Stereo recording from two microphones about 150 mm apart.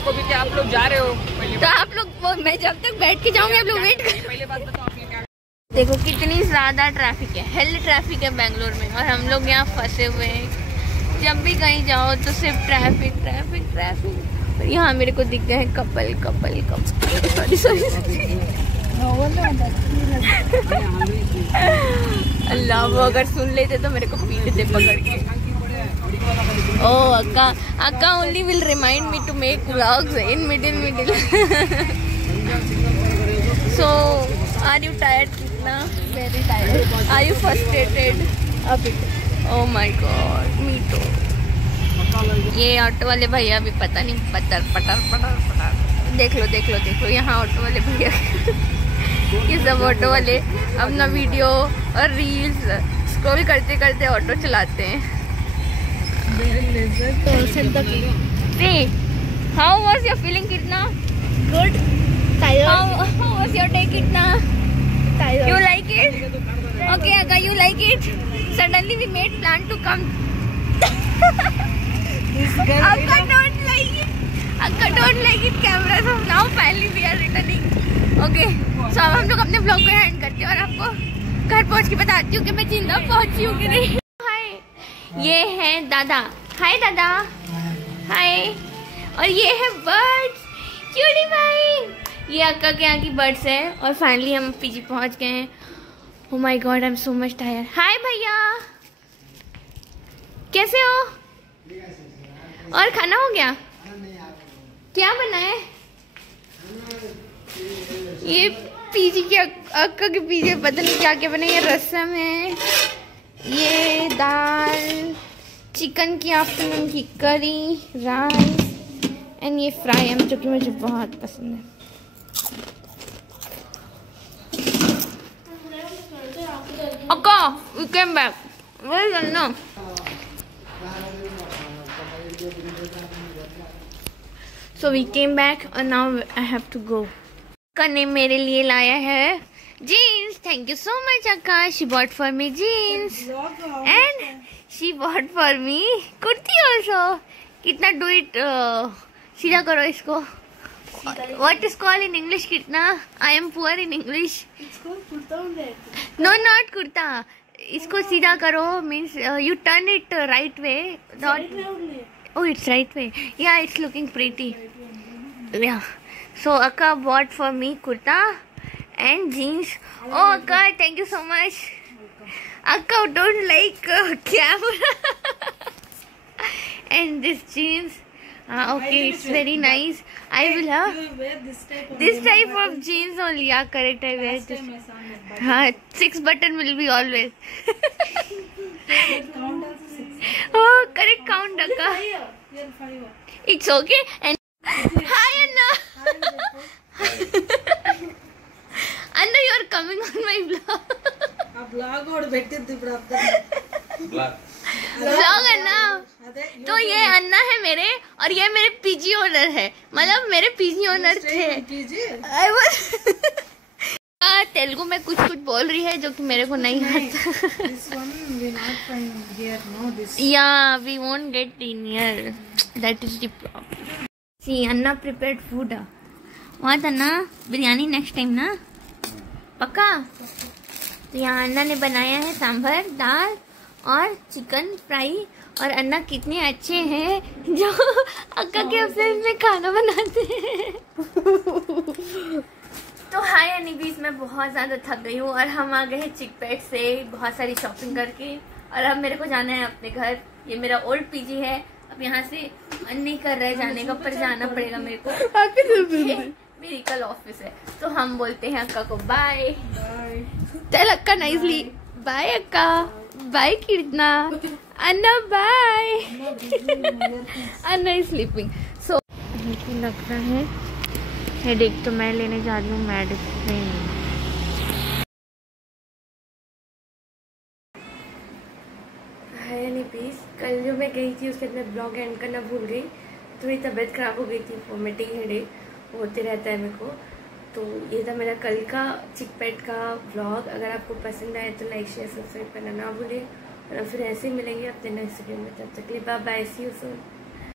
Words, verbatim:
अभी क्या आप लोग जा रहे हो? तो आप लोग वो मैं जब तक बैठ के जाऊंगी आप लोग वेट कर। पहले बात बताओ आपने क्या? देखो कितनी ज्यादा ट्रैफिक है, हेल ट्रैफिक है बेंगलोर में और हम लोग यहाँ फंसे हुए हैं। जब भी कहीं जाओ तो सिर्फ ट्रैफिक ट्रैफिक ट्रैफिक। और यहाँ मेरे को दिख गए हैं couple couple couple sorry sorry अल्लाह, वो अगर सुन लेते तो मेरे को पीटते पकड़ के। Oh, Akka, Akka only will remind me to make vlogs in middle middle. So, are you tired? कितना? Very tired. Are you frustrated? A bit. Oh my God, me too. ये ऑटो वाले भैया भी पता नहीं पटर पटर पटर पटर। देख लो देख लो देख लो यहाँ ऑटो वाले भैया ये सब ऑटो वाले अपना वीडियो और रील्स स्क्रॉल करते करते ऑटो चलाते हैं। See, how was your feeling कितना? Good. Tired. How, how was your day कितना? Tired. You like it? Okay, Akka, you like it? Suddenly we made plan to come. Akka don't like it. Akka don't like it camera. So now finally we are returning. Okay. So अब हम लोग अपने blog को and करते हैं और आपको घर पहुँच के बताती हूँ कि मैं जिंदा पहुँची हूँ कि नहीं। ये है दादा। हाय दादा। हाय। और ये है बर्ड्स। क्यूटी भाई। ये अक्का के यहाँ की बर्ड्स है और फाइनली हम पीजी पहुँच गए हैं। Oh my God I am so much tired. हाय भैया, कैसे हो? और खाना हो गया? क्या बना है? ये पीजी के अक्का के पीछे पता नहीं क्या क्या बना। ये रसम है, ये दाल, चिकन की आफ्टरनून की करी, राइस एंड ये फ्राई है जो कि मुझे बहुत पसंद है। अक्का we came back. Well done ना। सो वी केम बैक और now I have to go. अक्का ने मेरे लिए लाया है jeans. Thank you so much Akka. She bought for me jeans and she bought for me kurti also. कितना do it uh, सीधा करो इसको. What is called in English कितना? I am poor in English. It's called kurta only. No, not kurta. इसको सीधा करो means uh, you turn it uh, right way. It's not right way only. Oh, it's right way. Yeah, it's looking pretty. Yeah. So Akka bought for me kurta and jeans. Oh Akka, thank you so much. Akka don't like uh, camera. And this jeans. Ah, okay, it's very nice. I will have this type of jeans only. Yeah, correct. I wear this. हाँ, six button will be always. Oh, correct count Akka. It's okay. And hi Anna. Anna, you are coming on my vlog. A vlog और बैठे थे प्राप्त। Vlog. Vlog अन्ना। तो ये अन्ना है मेरे और ये मेरे पीजी ओनर है। मतलब मेरे पीजी ओनर थे। I was तेलुगु में कुछ कुछ बोल रही है जो कि मेरे को नहीं आता। This one we not find here, no this. Yeah, we won't get in here. That is the problem. See, Anna prepared food. What Anna? Biryani next time ना? पक्का? तो यहाँ अन्ना ने बनाया है सांभर, दाल और चिकन फ्राई। और अन्ना कितने अच्छे हैं जो अक्का के ऑफिस में खाना बनाते हैं। तो हाय अनिबीज, मैं बहुत ज़्यादा थक गई हूँ और हम आ गए हैं चिकपेट से बहुत सारी शॉपिंग करके और अब मेरे को जाना है अपने घर। ये मेरा ओल्ड पीजी है। अब यहाँ से मन नहीं कर रहा है जाने का, पर जाना पड़ेगा मेरे को। मेरी कल ऑफिस है तो हम बोलते हैं अक्का को बाय। चल अक्का नाइसली बाय। अक्का बाय कितना। अन्ना बाय। Anna is sleeping. सो मुझे लग रहा है हेडेक तो मैं लेने जा रही हूँ मेडिसिन। हाय अनी प्लीज, कल जो मैं गई थी उसके अंदर ब्लॉग एंड करना भूल गई। थोड़ी तबीयत खराब हो गई थी, वोमिटिंग हेडेक होते रहता है मेरे को। तो ये था मेरा कल का चिकपेट का व्लॉग। अगर आपको पसंद आए तो लाइक शेयर सब्सक्राइब करना ना भूलें और फिर ऐसे ही मिलेंगे अपने नेक्स्ट वीडियो में। तब तक के लिए bye bye, C you soon.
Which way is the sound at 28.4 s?
60° left (ahead or behind).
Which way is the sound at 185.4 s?
Centre (ahead or behind).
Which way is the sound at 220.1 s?
5° left (ahead or behind).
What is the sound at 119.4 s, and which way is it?
A woman's voice, centre (ahead or behind).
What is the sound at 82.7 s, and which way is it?
Speech, 25° left (ahead or behind).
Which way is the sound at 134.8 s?
5° left (ahead or behind).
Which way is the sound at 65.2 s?
5° left (ahead or behind).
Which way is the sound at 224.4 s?
Centre (ahead or behind).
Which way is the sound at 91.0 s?
5° right (ahead or behind).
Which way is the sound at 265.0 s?
10° right (ahead or behind).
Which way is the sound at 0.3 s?
5° left (ahead or behind).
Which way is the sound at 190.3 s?
20° left (ahead or behind).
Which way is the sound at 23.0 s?
10° left (ahead or behind).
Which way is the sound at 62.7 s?
35° left (ahead or behind).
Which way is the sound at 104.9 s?
25° left (ahead or behind).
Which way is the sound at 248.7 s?
10° right (ahead or behind).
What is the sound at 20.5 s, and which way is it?
A woman's voice, 5° left (ahead or behind).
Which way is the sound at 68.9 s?
50° left (ahead or behind).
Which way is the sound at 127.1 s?
Centre (ahead or behind).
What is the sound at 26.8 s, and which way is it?
Speech, 50° left (ahead or behind).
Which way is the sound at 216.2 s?
Centre (ahead or behind).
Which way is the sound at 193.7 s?
5° right (ahead or behind).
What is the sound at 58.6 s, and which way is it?
Speech, centre (ahead or behind).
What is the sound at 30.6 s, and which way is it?
Speech, 35° left (ahead or behind).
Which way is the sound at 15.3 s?
15° left (ahead or behind).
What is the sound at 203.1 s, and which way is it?
Speech, 15° right (ahead or behind).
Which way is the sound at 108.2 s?
10° left (ahead or behind).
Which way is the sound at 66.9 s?
60° left (ahead or behind).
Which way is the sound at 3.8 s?
20° left (ahead or behind).